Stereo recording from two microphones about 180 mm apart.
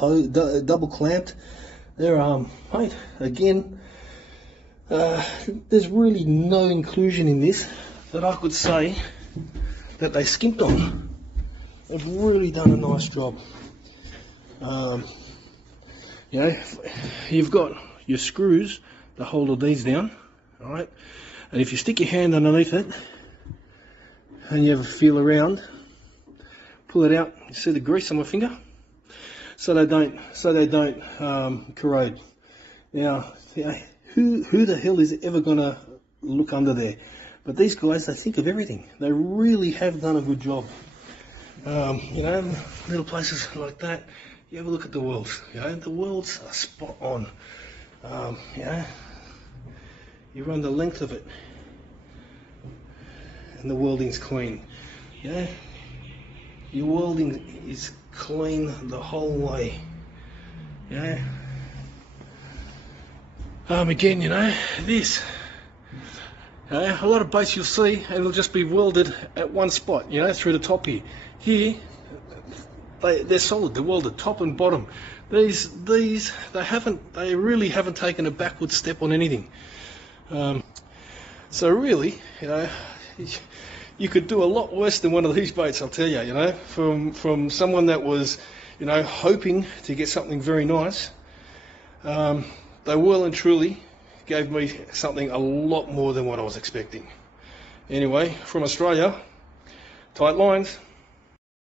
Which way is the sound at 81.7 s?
Centre (ahead or behind).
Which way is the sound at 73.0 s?
20° right (ahead or behind).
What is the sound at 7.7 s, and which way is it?
Speech, centre (ahead or behind).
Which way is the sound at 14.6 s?
25° left (ahead or behind).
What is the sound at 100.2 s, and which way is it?
Speech, centre (ahead or behind).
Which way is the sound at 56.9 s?
Centre (ahead or behind).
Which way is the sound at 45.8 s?
10° left (ahead or behind).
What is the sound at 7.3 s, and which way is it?
Speech, 15° left (ahead or behind).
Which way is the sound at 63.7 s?
Centre (ahead or behind).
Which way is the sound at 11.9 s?
30° left (ahead or behind).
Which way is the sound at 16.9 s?
Centre (ahead or behind).